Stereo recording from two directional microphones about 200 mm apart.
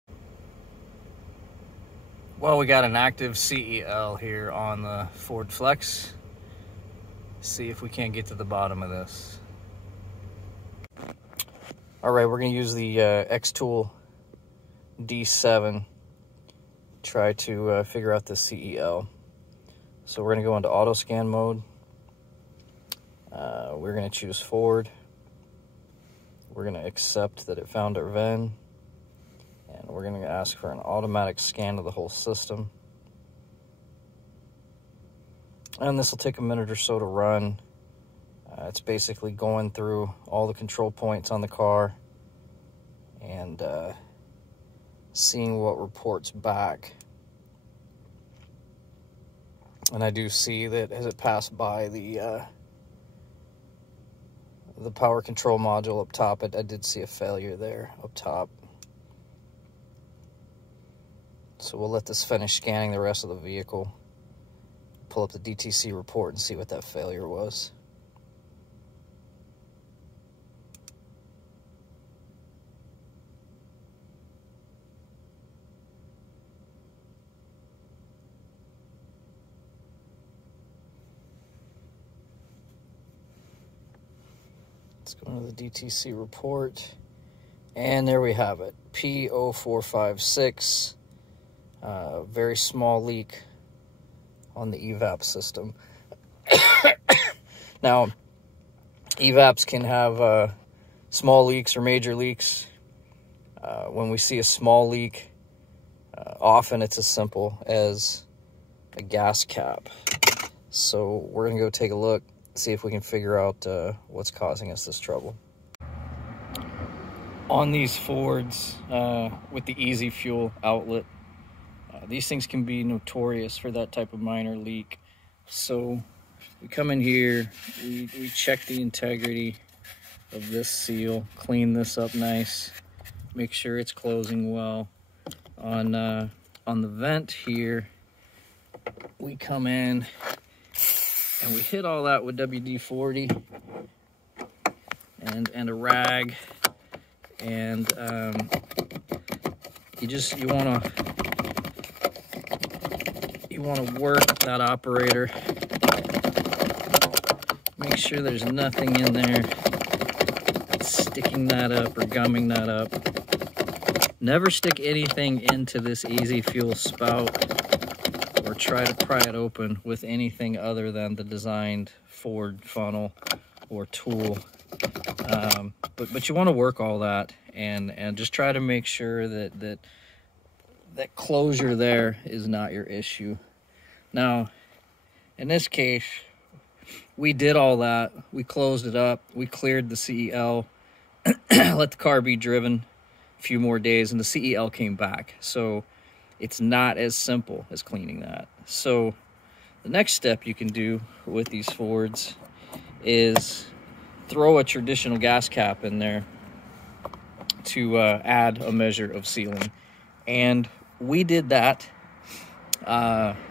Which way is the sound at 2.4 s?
15° right (ahead or behind).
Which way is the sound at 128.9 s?
10° left (ahead or behind).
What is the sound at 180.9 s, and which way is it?
Speech, 15° right (ahead or behind).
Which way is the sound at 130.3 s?
Centre (ahead or behind).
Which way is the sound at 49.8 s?
20° left (ahead or behind).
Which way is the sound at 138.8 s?
30° right (ahead or behind).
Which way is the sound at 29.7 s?
10° left (ahead or behind).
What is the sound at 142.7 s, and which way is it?
Speech, 25° right (ahead or behind).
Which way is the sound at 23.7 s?
10° left (ahead or behind).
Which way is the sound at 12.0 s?
10° left (ahead or behind).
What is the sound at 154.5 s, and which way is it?
Typing, 5° left (ahead or behind).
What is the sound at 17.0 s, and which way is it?
Speech, 15° left (ahead or behind).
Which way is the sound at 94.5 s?
15° left (ahead or behind).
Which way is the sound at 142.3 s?
10° right (ahead or behind).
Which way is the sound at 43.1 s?
10° left (ahead or behind).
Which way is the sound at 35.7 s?
10° left (ahead or behind).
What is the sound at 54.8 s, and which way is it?
Speech, 15° left (ahead or behind).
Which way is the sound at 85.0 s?
20° left (ahead or behind).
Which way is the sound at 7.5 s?
15° right (ahead or behind).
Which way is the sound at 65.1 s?
20° left (ahead or behind).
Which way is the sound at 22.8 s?
15° left (ahead or behind).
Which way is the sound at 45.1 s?
15° left (ahead or behind).